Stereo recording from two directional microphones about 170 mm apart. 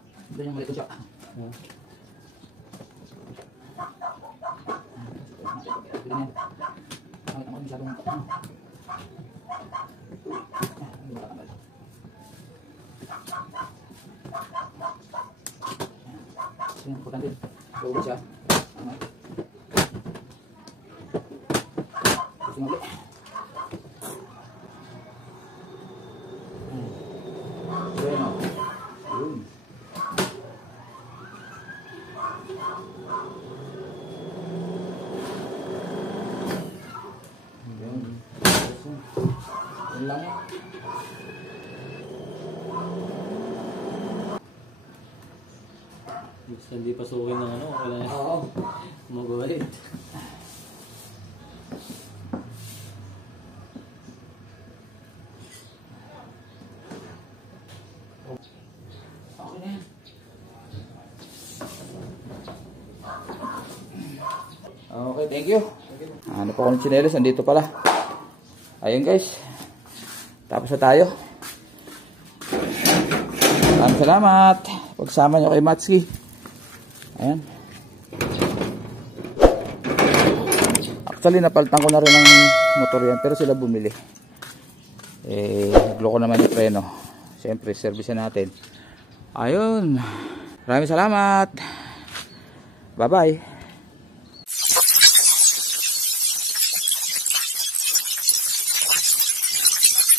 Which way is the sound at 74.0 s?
40° right (ahead or behind).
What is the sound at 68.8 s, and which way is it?
Speech, 10° right (ahead or behind).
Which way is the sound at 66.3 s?
10° right (ahead or behind).